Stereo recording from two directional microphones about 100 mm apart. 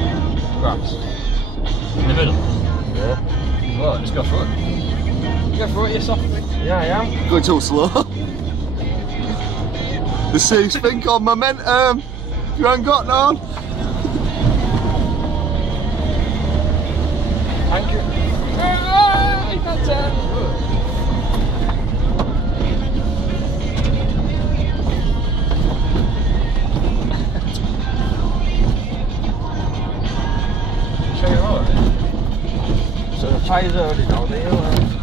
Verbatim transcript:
Grass. In the middle? Yeah. Well, just go through it. Go through it, you're softly. Yeah, I am. Going too slow. The seas think on momentum. You ain't got none. Thank you. Ah, you can't turn. Show you all of it. So the tyres are already down there.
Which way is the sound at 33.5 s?
5° left (ahead or behind).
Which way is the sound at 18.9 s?
50° left (ahead or behind).